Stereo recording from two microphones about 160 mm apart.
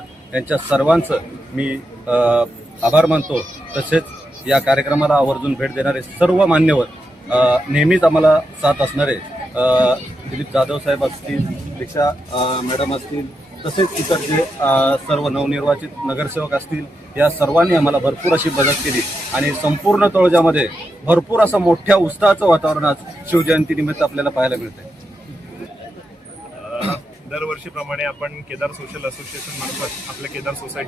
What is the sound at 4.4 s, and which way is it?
A man's voice, 5° right (ahead or behind).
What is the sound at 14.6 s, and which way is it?
Speech, 10° left (ahead or behind).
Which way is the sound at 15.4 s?
5° right (ahead or behind).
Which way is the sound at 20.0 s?
10° right (ahead or behind).